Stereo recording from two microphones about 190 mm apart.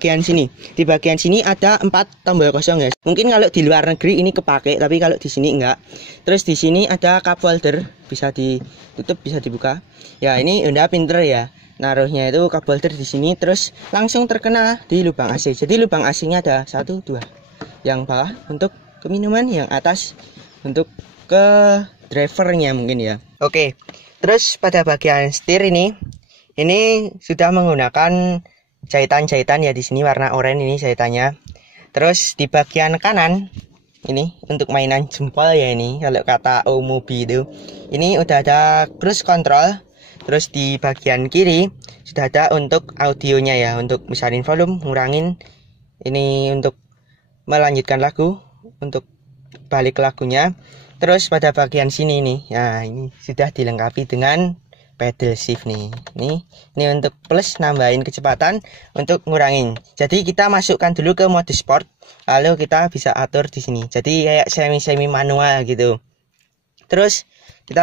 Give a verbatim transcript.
bagian sini. Di bagian sini ada empat tombol kosong guys. Mungkin kalau di luar negeri ini kepake, tapi kalau di sini enggak. Terus di sini ada cup holder, bisa ditutup, bisa dibuka. Ya ini Honda pinter ya. Naruhnya itu cup holder di sini, terus langsung terkena di lubang A C. Jadi lubang A C-nya ada satu, dua. Yang bawah untuk ke minuman, yang atas untuk ke drivernya mungkin ya. Oke. Terus pada bagian setir ini, ini sudah menggunakan jahitan-jahitan ya, di sini warna oranye ini jahitannya. Terus di bagian kanan ini untuk mainan jempol ya, ini kalau kata Omobi itu. Ini udah ada cruise control. Terus di bagian kiri sudah ada untuk audionya ya, untuk misalin volume, ngurangin. Ini untuk melanjutkan lagu, untuk balik lagunya. Terus pada bagian sini nih, nah ini sudah dilengkapi dengan pedal shift nih. Nih, ini untuk plus nambahin kecepatan, untuk ngurangin. Jadi kita masukkan dulu ke mode sport, lalu kita bisa atur di sini. Jadi kayak semi-semi manual gitu. Terus kita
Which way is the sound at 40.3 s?
70° right (ahead or behind).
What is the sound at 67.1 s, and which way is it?
Speech, 55° right (ahead or behind).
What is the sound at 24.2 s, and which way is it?
Speech, 50° right (ahead or behind).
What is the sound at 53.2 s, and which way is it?
Speech, 60° right (ahead or behind).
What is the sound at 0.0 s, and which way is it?
Speech, 55° right (ahead or behind).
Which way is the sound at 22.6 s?
65° right (ahead or behind).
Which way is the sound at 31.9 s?
50° right (ahead or behind).